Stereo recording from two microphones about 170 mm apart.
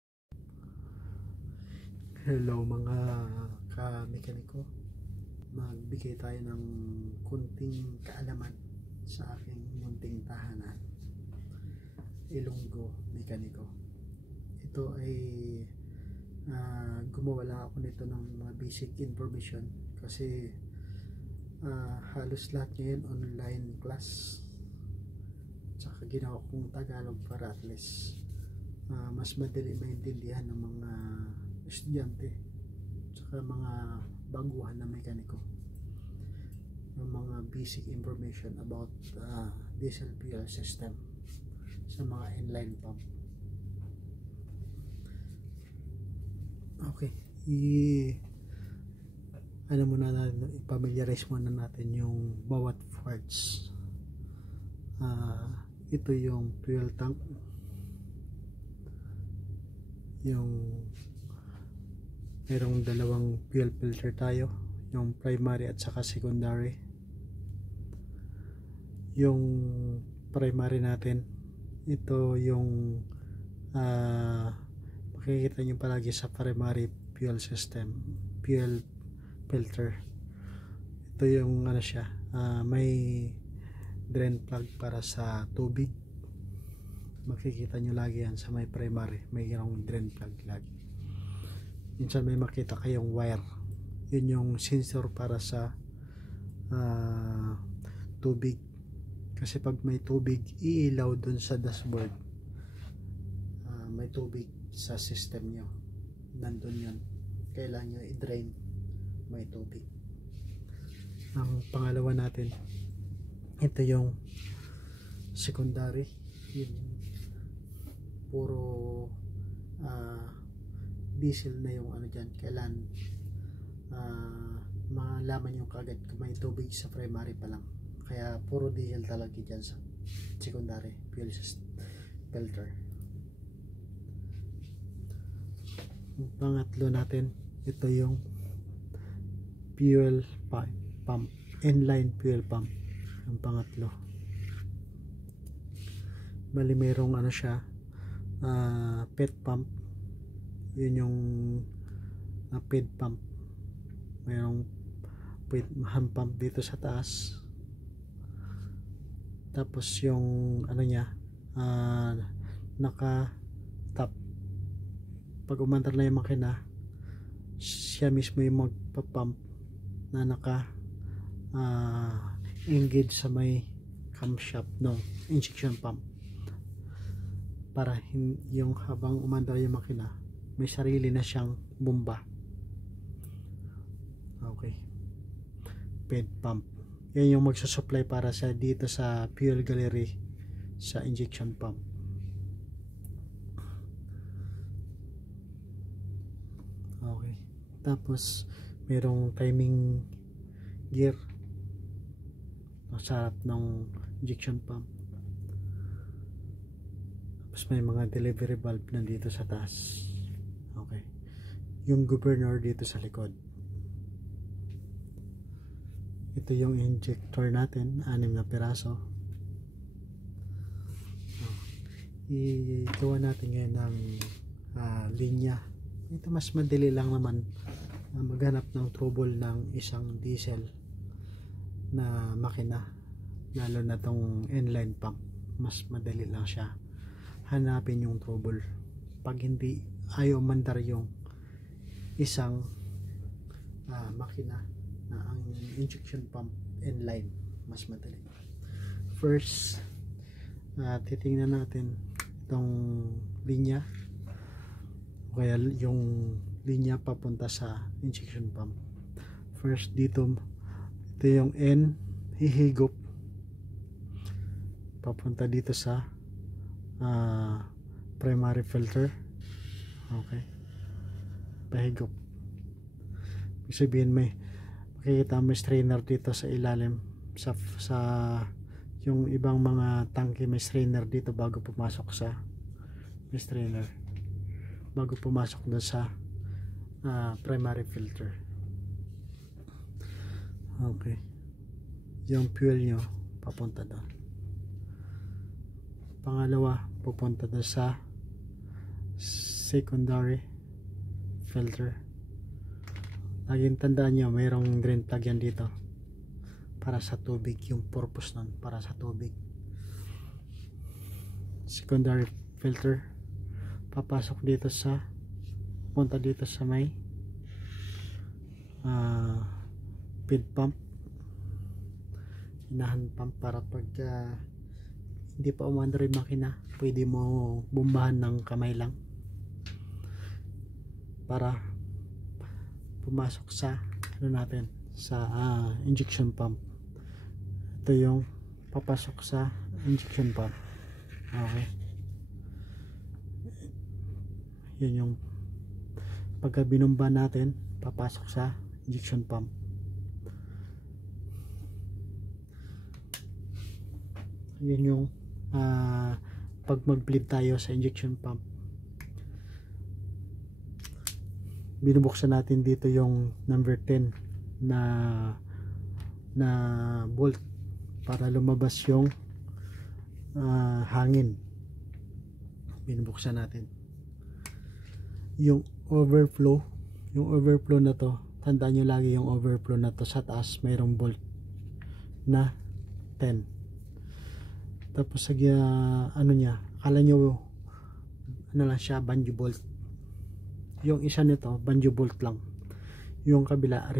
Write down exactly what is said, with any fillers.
Hello mga ka-mekaniko, magbigay tayo ng kunting kaalaman sa aking munting tahanan, Ilonggo Mekaniko. Ito ay uh, gumawa lang ako nito ng mga basic information kasi uh, halos lahat ngayon online class, tsaka ginawa kong Tagalog para at least uh, mas madali maintindihan ng mga estudyante tsaka mga baguhan na mekaniko ng mga basic information about uh, diesel fuel system sa mga inline pump. Okay, i ano muna natin, i-familiarize muna natin yung bawat parts. Uh, ito yung fuel tank, yung merong dalawang fuel filter tayo, yung primary at saka secondary. Yung primary natin, ito yung uh, makikita nyo palagi sa primary fuel system, fuel filter. Ito yung ano siya, uh, may drain plug para sa tubig. Makikita nyo lagi yan sa may primary, may yung drain plug lagi. Minsan may makita kayong wire, yun yung sensor para sa uh, tubig, kasi pag may tubig iilaw dun sa dashboard, uh, may tubig sa system nyo, nandun yun, kailangan nyo i-drain, may tubig. Ang pangalawa natin, ito yung secondary, yun puro uh, diesel na yung ano dyan. Kailan uh, malaman yung kagad kung may tubig sa primary pa lang, kaya puro diesel talaga dyan sa secondary fuel filter. Ang pangatlo natin, ito yung fuel pump, inline fuel pump. Ang pangatlo, bali mayroong ano siya, uh, pet pump, yun yung uh, ped pump, mayroong hand pump dito sa taas, tapos yung ano niya, uh, naka top, pag umandar na yung makina, siya mismo yung magpa-pump na naka uh, engage sa may camshaft no injection pump, para yung habang umandar yung makina may sarili na siyang bomba. Okay, ped pump, yan yung magsusupply para sa dito sa fuel gallery sa injection pump. Okay, tapos merong timing gear, nasa harap ng injection pump. Tapos may mga delivery valve na dito sa taas. Okay. Yung governor dito sa likod. Ito yung injector natin, anim na piraso. Igawa natin ngayon ng uh, linya. Ito mas madali lang naman uh, maghanap ng trouble ng isang diesel na makina, lalo na tong inline pump. Mas madali lang siya hanapin yung trouble pag hindi ayaw mandar yung isang uh, makina na ang injection pump inline. Mas madali. First, uh, titingnan natin itong linya, kaya yung linya papunta sa injection pump. First dito, ito yung N, hihigop papunta dito sa uh, primary filter. Okay, pahigop. Ibig sabihin may makikita may strainer dito sa ilalim, sa, sa yung ibang mga tangke may strainer dito bago pumasok sa may strainer bago pumasok na sa uh, primary filter. Okay, yung fuel nyo papunta doon. Pangalawa, pupunta doon sa secondary filter. Laging tandaan nyo, mayroong drain plug yan dito para sa tubig, yung purpose nun para sa tubig. Secondary filter papasok dito sa punta dito sa may uh, feed pump, inahan pump, para pag uh, hindi pa umandar yung makina, pwede mo bumbahan ng kamay lang para pumasok sa ano natin, sa uh, injection pump. Ito yung papasok sa injection pump. Okay, yun yung pagka binumba natin, papasok sa injection pump. Yun yung uh, pag mag-bleed tayo sa injection pump, binubuksan natin dito yung number ten na na bolt para lumabas yung uh, hangin. Binubuksan natin yung overflow. Yung overflow na to, tandaan nyo lagi yung overflow na to, sa taas mayroong bolt na ten. Tapos sa uh, ano nya, akala nyo ano lang siya, banjo bolt. Yung isa nito banjo bolt lang, yung kabila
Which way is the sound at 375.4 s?
25° right (ahead or behind).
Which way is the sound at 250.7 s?
Centre (ahead or behind).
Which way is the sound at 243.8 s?
25° right (ahead or behind).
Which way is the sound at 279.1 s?
Centre (ahead or behind).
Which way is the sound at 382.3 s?
25° right (ahead or behind).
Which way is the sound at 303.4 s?
10° right (ahead or behind).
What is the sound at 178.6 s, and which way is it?
Speech, 20° right (ahead or behind).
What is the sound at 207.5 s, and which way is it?
Speech, 10° right (ahead or behind).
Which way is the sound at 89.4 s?
10° right (ahead or behind).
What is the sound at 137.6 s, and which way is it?
A man's voice, 20° right (ahead or behind).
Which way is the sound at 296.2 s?
10° right (ahead or behind).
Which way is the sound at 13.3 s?
15° right (ahead or behind).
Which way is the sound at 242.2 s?
Centre (ahead or behind).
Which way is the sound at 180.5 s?
10° right (ahead or behind).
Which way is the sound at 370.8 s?
15° right (ahead or behind).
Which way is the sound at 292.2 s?
Centre (ahead or behind).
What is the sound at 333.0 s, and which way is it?
Speech, centre (ahead or behind).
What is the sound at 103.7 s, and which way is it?
Speech, 25° right (ahead or behind).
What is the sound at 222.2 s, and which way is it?
Speech, 10° right (ahead or behind).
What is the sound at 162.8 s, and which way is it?
Speech, centre (ahead or behind).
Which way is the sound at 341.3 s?
10° right (ahead or behind).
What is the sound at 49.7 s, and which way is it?
Speech, 40° right (ahead or behind).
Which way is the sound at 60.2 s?
20° right (ahead or behind).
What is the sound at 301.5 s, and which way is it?
Speech, 5° right (ahead or behind).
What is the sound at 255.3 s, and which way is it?
Speech, centre (ahead or behind).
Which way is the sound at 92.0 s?
5° right (ahead or behind).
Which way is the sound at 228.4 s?
15° left (ahead or behind).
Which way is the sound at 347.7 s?
20° right (ahead or behind).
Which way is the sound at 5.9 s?
15° right (ahead or behind).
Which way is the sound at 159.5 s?
Centre (ahead or behind).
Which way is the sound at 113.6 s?
10° left (ahead or behind).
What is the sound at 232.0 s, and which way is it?
Speech, 30° right (ahead or behind).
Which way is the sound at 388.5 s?
5° right (ahead or behind).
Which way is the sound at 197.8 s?
20° right (ahead or behind).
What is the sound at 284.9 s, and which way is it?
Speech, 5° right (ahead or behind).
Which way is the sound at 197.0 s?
35° right (ahead or behind).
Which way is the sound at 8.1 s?
15° right (ahead or behind).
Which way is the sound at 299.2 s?
5° right (ahead or behind).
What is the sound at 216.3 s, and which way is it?
Speech, 30° right (ahead or behind).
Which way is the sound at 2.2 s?
10° left (ahead or behind).